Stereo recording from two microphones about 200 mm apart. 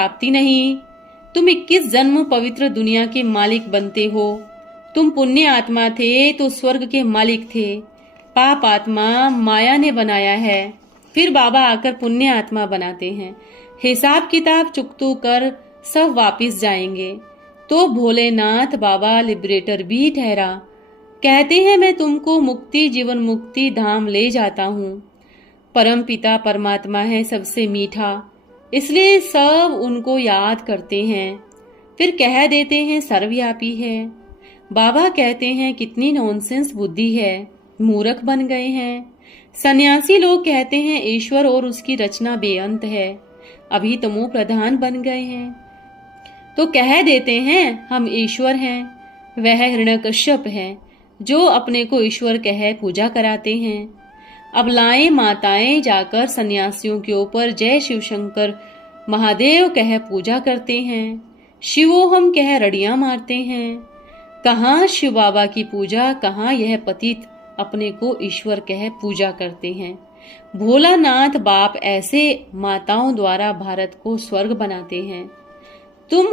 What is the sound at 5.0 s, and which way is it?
A woman's voice, 45° left (ahead or behind).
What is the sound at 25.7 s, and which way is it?
A woman's voice, 50° left (ahead or behind).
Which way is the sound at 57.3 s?
50° left (ahead or behind).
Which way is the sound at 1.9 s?
50° left (ahead or behind).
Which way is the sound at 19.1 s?
45° left (ahead or behind).